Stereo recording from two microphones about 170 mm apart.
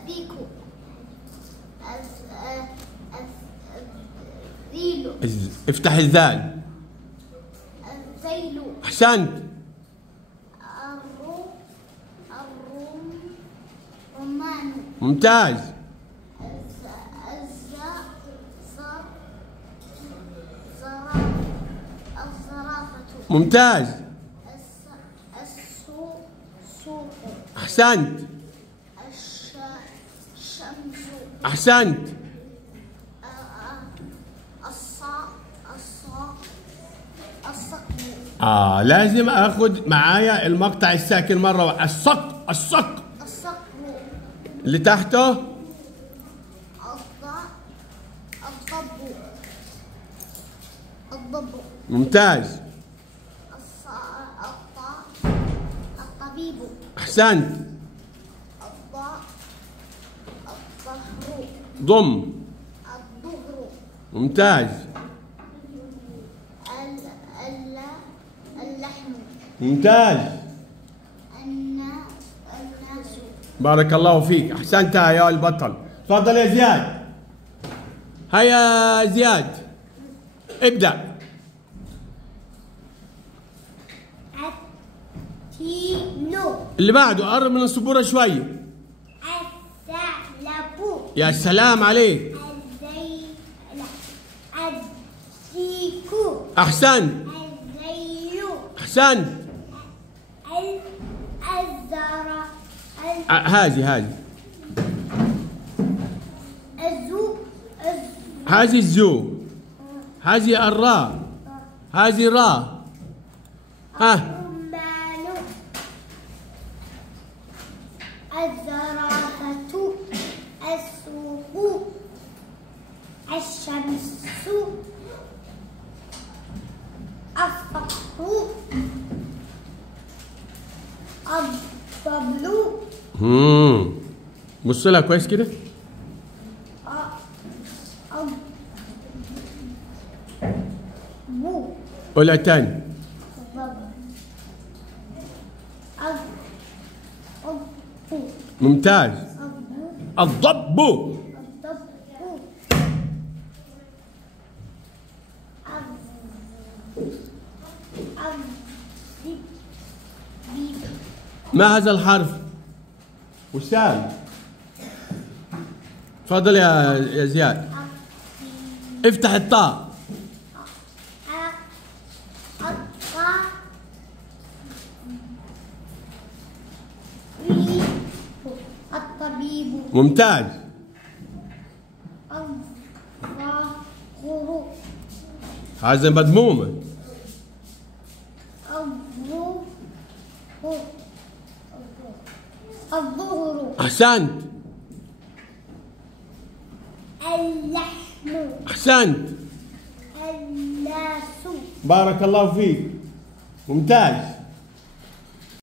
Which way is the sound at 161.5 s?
30° left (ahead or behind).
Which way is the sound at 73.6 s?
30° left (ahead or behind).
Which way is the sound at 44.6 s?
25° left (ahead or behind).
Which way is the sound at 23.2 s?
30° left (ahead or behind).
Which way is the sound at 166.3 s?
30° left (ahead or behind).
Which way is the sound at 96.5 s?
30° left (ahead or behind).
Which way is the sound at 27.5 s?
25° left (ahead or behind).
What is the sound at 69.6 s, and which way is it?
Speech, 40° left (ahead or behind).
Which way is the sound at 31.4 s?
25° left (ahead or behind).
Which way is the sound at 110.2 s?
30° left (ahead or behind).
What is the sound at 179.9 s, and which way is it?
A man's voice, 30° left (ahead or behind).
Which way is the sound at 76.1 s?
40° left (ahead or behind).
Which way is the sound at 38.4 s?
30° left (ahead or behind).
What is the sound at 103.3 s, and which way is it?
A man's voice, 30° left (ahead or behind).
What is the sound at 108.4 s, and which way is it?
A man's voice, 30° left (ahead or behind).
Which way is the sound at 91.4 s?
25° left (ahead or behind).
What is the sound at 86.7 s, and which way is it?
A man's voice, 30° left (ahead or behind).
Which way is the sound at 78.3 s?
30° left (ahead or behind).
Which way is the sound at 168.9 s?
30° left (ahead or behind).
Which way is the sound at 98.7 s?
30° left (ahead or behind).